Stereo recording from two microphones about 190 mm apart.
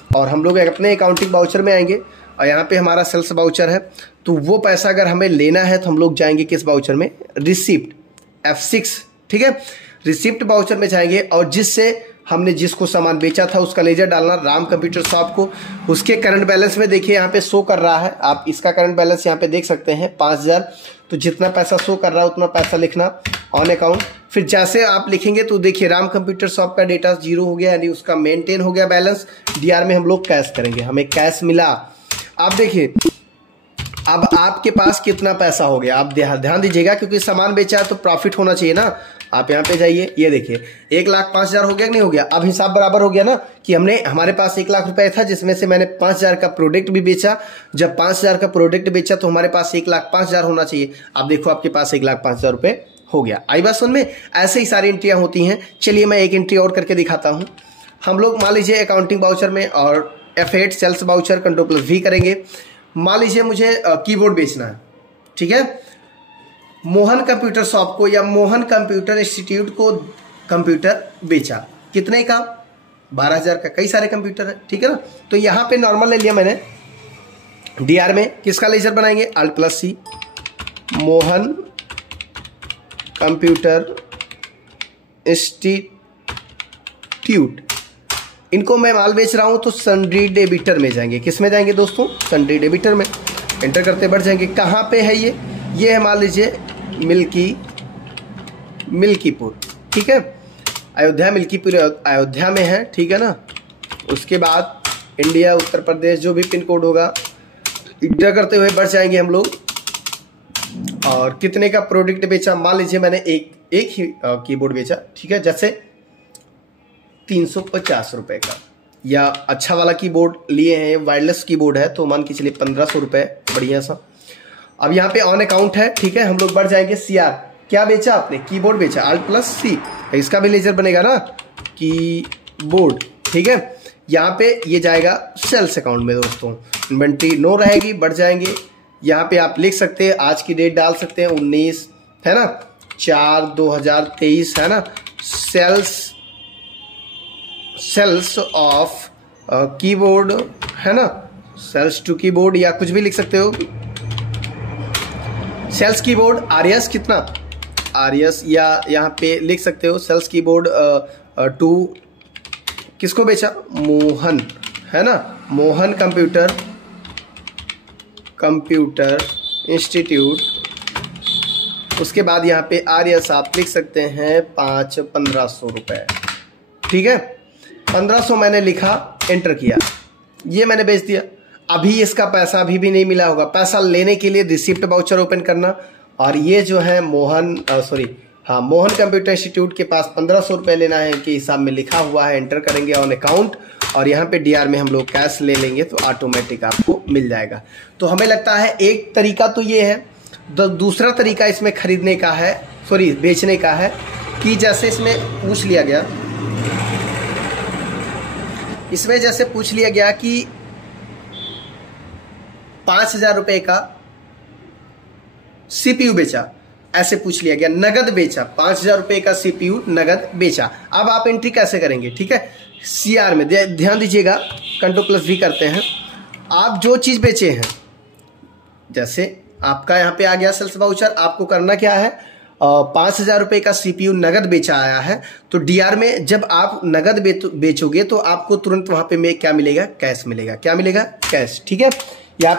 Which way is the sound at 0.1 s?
50° right (ahead or behind).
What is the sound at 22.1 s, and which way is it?
Speech, 40° right (ahead or behind).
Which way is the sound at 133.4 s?
55° right (ahead or behind).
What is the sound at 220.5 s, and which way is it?
Speech, 55° right (ahead or behind).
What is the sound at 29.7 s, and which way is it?
Speech, 45° right (ahead or behind).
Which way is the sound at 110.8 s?
55° right (ahead or behind).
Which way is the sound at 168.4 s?
55° right (ahead or behind).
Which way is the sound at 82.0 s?
10° left (ahead or behind).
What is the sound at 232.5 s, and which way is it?
Speech, 30° right (ahead or behind).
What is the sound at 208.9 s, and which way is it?
Speech, 60° right (ahead or behind).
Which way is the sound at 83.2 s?
50° right (ahead or behind).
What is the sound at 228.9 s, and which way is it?
Speech, 55° right (ahead or behind).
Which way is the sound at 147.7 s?
50° right (ahead or behind).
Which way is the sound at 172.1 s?
55° right (ahead or behind).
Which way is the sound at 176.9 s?
50° right (ahead or behind).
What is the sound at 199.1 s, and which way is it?
Speech, 35° right (ahead or behind).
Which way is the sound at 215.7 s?
60° right (ahead or behind).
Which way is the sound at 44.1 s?
50° right (ahead or behind).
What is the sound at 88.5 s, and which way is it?
Speech, 45° right (ahead or behind).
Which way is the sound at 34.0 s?
55° right (ahead or behind).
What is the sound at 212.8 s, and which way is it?
Speech, 60° right (ahead or behind).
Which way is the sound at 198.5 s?
60° right (ahead or behind).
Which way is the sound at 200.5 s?
50° right (ahead or behind).